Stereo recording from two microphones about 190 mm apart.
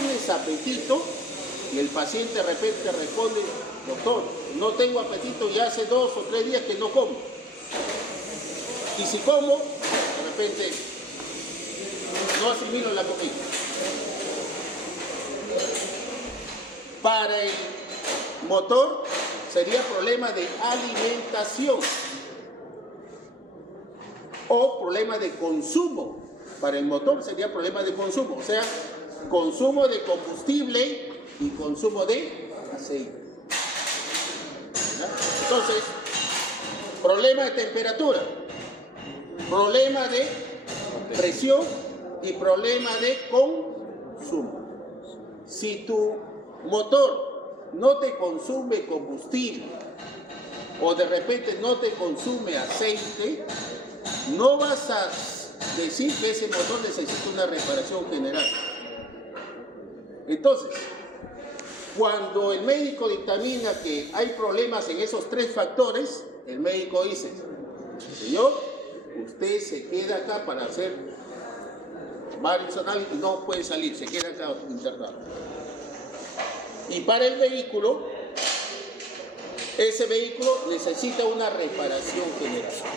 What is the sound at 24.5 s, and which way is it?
A man's voice, 20° left (ahead or behind).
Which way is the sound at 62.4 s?
20° left (ahead or behind).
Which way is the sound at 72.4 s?
20° left (ahead or behind).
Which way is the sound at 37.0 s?
20° left (ahead or behind).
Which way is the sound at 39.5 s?
20° left (ahead or behind).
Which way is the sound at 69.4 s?
20° left (ahead or behind).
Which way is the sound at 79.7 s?
25° left (ahead or behind).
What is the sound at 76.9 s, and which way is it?
A man's voice, 25° left (ahead or behind).